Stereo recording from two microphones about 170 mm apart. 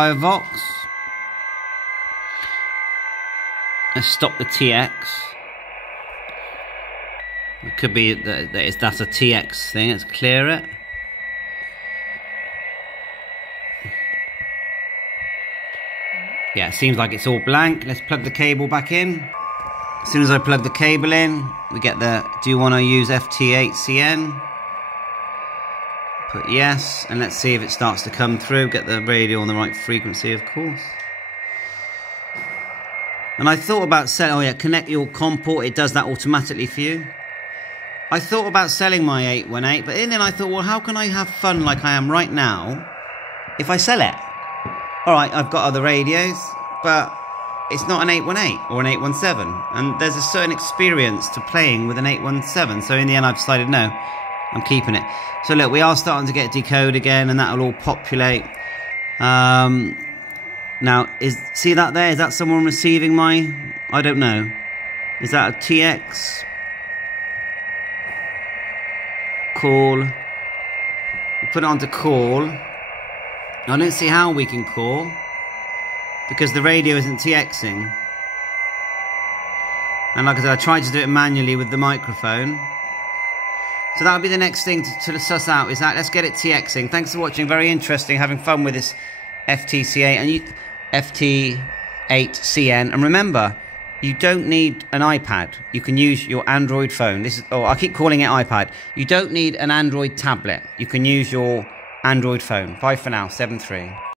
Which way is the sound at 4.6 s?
10° left (ahead or behind).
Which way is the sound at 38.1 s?
20° left (ahead or behind).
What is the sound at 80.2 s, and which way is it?
Speech, 20° left (ahead or behind).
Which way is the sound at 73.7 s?
25° left (ahead or behind).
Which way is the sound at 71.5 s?
25° left (ahead or behind).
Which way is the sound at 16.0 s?
65° left (ahead or behind).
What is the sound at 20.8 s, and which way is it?
A man's voice, 5° left (ahead or behind).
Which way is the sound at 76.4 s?
20° left (ahead or behind).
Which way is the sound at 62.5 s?
15° left (ahead or behind).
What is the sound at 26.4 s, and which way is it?
A man's voice, 15° left (ahead or behind).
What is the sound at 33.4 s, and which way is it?
A man's voice, 20° left (ahead or behind).